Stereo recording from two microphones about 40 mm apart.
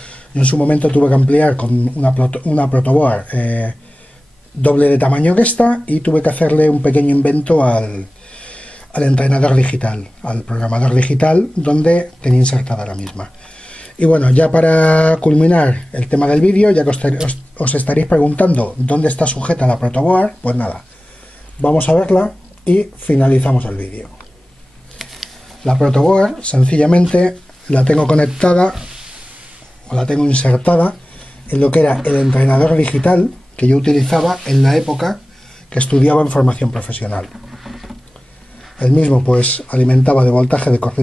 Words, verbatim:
Yo en su momento tuve que ampliar con una, proto, una protoboard eh, doble de tamaño que esta, y tuve que hacerle un pequeño invento al, al entrenador digital, al programador digital, donde tenía insertada la misma. Y bueno, ya para culminar el tema del vídeo, ya que os, os, os estaréis preguntando dónde está sujeta la protoboard, pues nada, vamos a verla y finalizamos el vídeo. La protoboard sencillamente la tengo conectada o la tengo insertada en lo que era el entrenador digital que yo utilizaba en la época que estudiaba en formación profesional. El mismo pues alimentaba de voltaje de corriente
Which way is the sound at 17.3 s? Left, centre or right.
Left.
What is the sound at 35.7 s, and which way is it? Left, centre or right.
Speech, left.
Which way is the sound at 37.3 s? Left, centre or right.
Centre.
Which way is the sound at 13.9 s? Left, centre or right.
Left.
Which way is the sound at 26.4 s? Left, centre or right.
Left.